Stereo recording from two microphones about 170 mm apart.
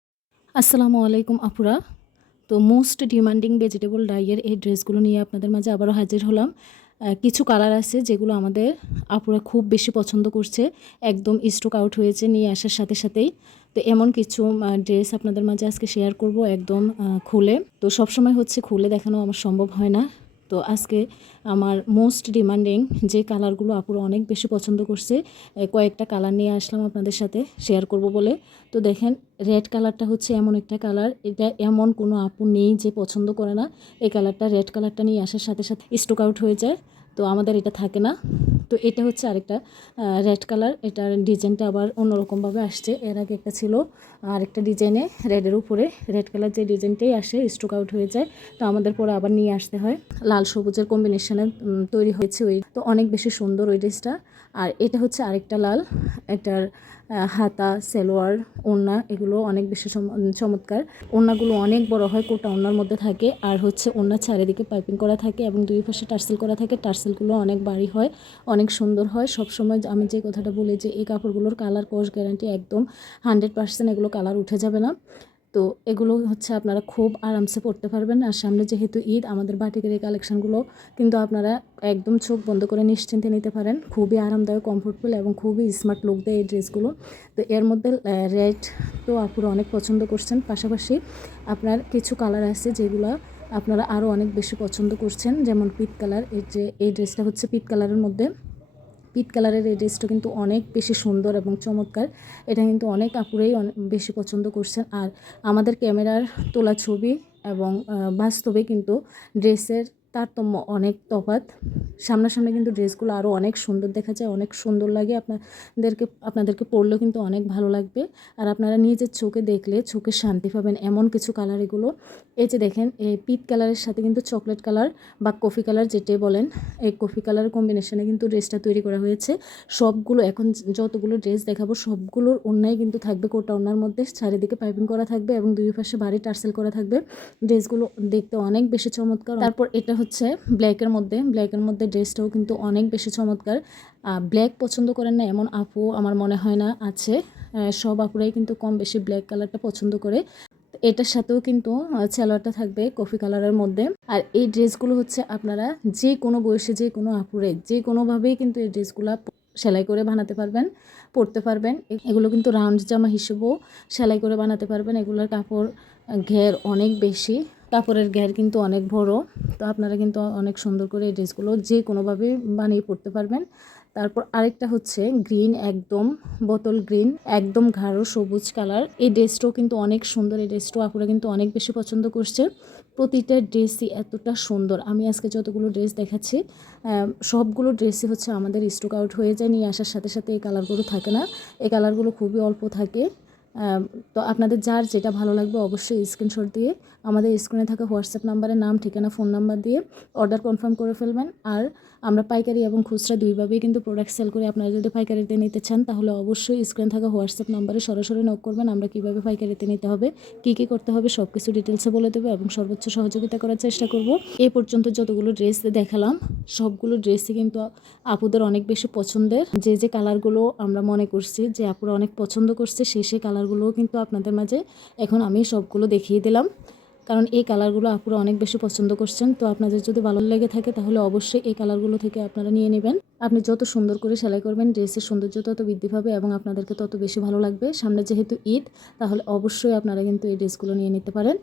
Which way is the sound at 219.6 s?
30° left (ahead or behind).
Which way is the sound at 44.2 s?
15° left (ahead or behind).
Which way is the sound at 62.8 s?
25° left (ahead or behind).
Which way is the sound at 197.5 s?
20° left (ahead or behind).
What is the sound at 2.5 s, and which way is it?
A woman's voice, 50° left (ahead or behind).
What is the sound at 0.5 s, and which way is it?
A woman's voice, 65° left (ahead or behind).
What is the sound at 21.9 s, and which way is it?
A woman's voice, 30° left (ahead or behind).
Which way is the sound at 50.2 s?
20° left (ahead or behind).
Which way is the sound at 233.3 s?
20° left (ahead or behind).